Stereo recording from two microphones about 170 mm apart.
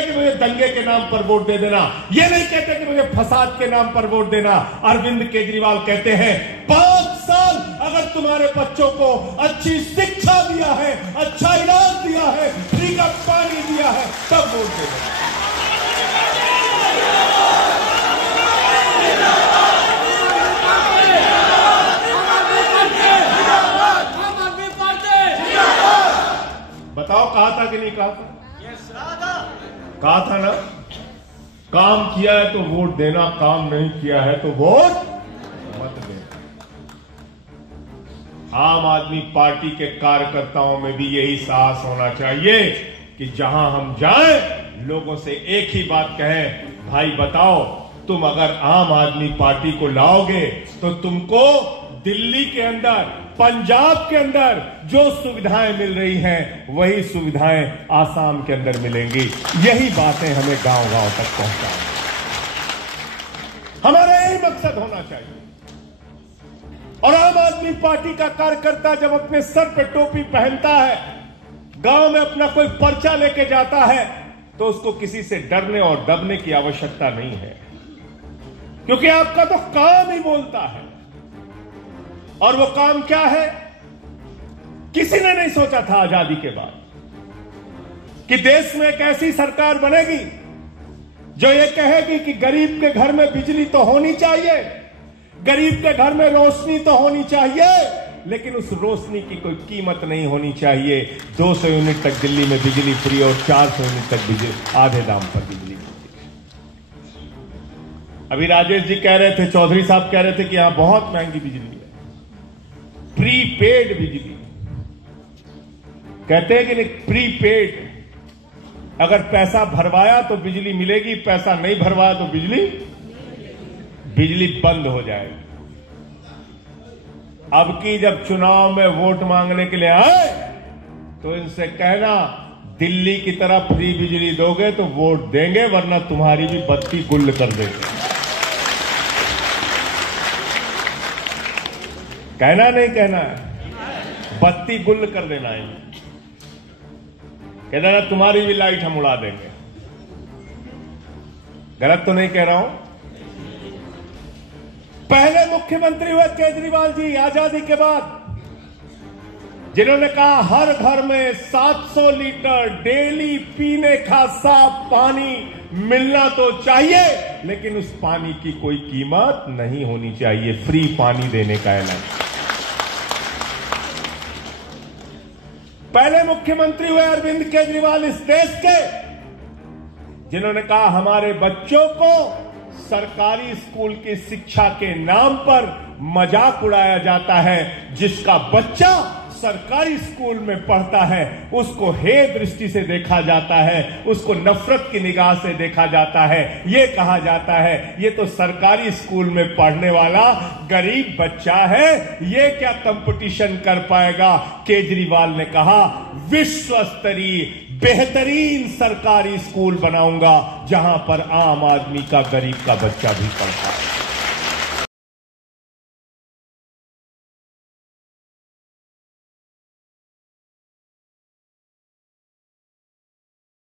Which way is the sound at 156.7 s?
60° right (ahead or behind).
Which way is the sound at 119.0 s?
70° right (ahead or behind).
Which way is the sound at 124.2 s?
65° right (ahead or behind).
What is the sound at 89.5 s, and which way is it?
A man's voice, 60° right (ahead or behind).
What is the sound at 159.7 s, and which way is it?
A man's voice, 65° right (ahead or behind).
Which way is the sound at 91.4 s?
70° right (ahead or behind).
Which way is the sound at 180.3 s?
60° right (ahead or behind).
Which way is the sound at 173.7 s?
5° left (ahead or behind).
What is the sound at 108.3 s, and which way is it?
A man's voice, 60° right (ahead or behind).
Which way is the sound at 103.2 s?
65° right (ahead or behind).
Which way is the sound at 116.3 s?
60° right (ahead or behind).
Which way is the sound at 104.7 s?
55° right (ahead or behind).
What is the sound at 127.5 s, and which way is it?
A man's voice, 65° right (ahead or behind).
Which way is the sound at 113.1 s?
55° right (ahead or behind).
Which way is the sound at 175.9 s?
65° right (ahead or behind).